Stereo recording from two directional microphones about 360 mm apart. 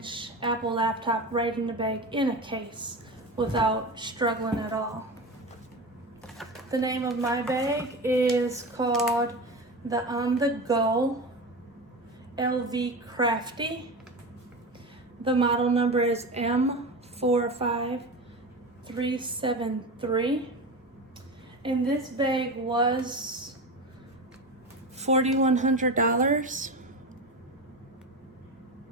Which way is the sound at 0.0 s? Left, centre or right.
Centre.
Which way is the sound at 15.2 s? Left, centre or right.
Centre.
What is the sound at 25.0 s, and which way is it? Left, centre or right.
A woman's voice, centre.